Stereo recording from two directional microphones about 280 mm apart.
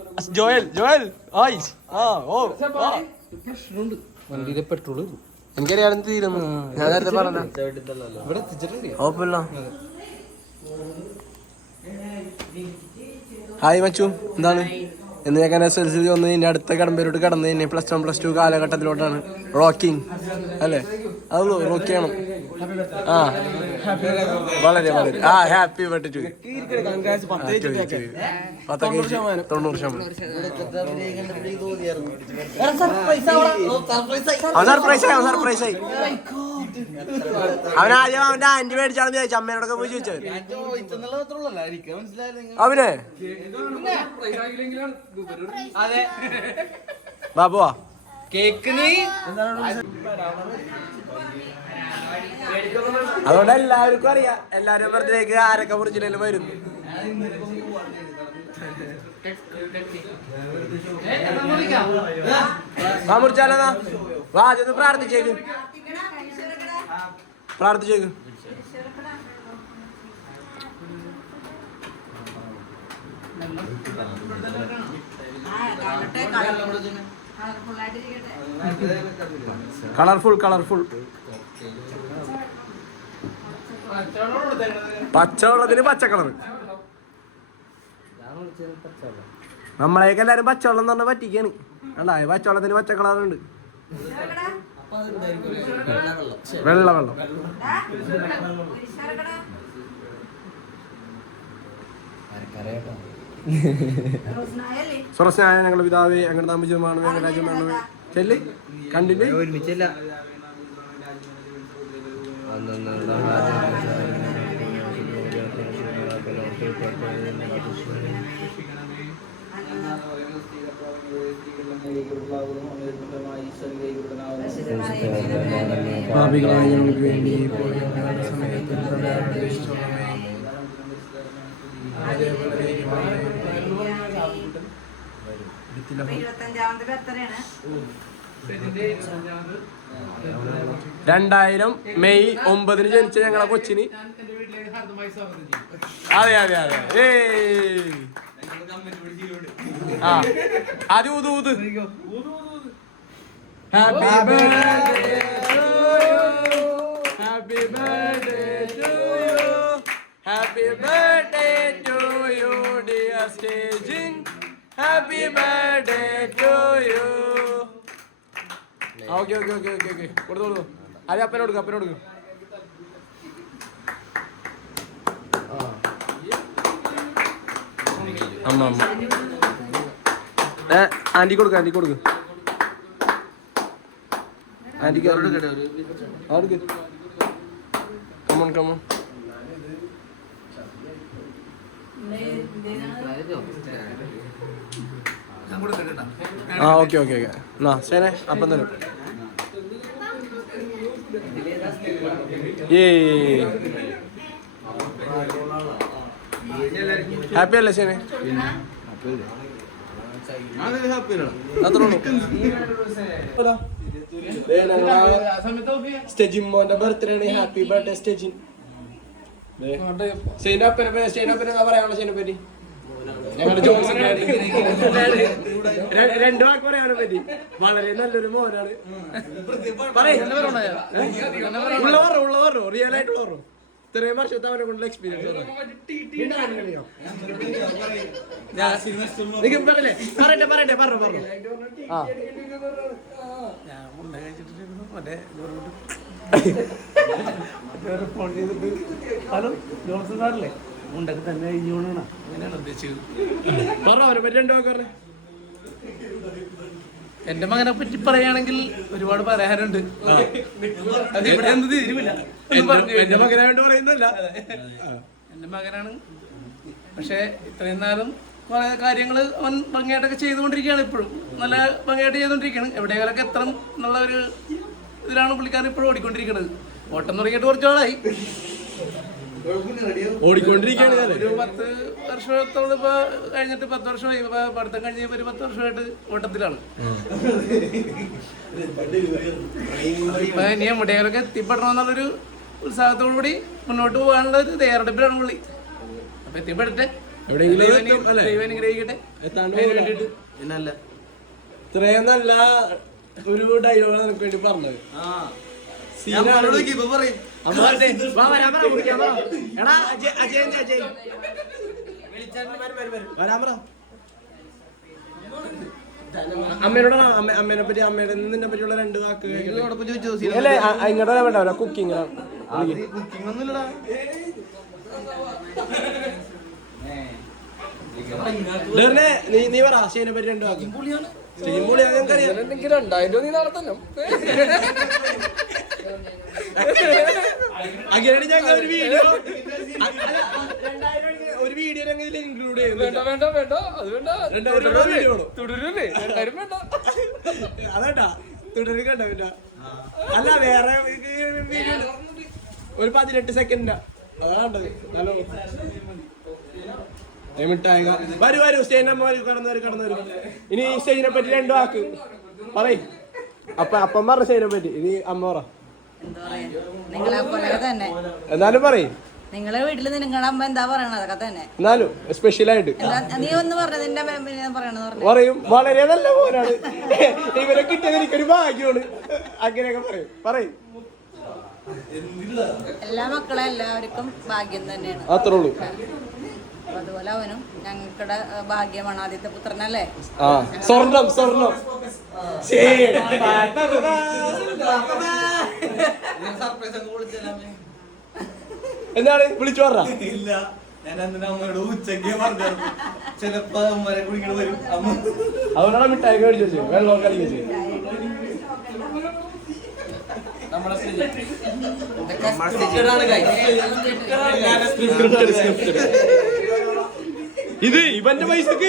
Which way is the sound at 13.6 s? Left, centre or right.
Centre.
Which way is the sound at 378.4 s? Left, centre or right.
Left.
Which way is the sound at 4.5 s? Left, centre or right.
Centre.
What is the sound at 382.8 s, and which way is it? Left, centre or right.
A man's voice, centre.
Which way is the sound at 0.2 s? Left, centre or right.
Centre.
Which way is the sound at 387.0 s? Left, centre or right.
Centre.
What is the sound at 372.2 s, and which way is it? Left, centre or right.
A man's voice, centre.